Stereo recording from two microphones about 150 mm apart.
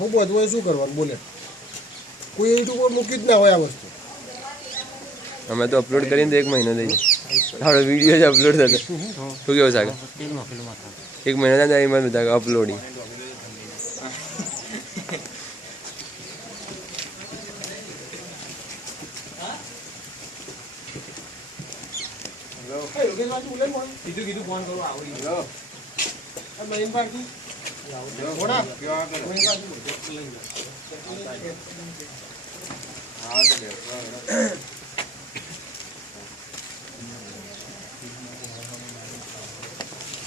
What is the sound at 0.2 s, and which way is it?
Speech, 50° left (ahead or behind).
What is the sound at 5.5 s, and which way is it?
Speech, 10° left (ahead or behind).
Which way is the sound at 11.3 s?
10° left (ahead or behind).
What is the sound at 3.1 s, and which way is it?
Speech, 90° left.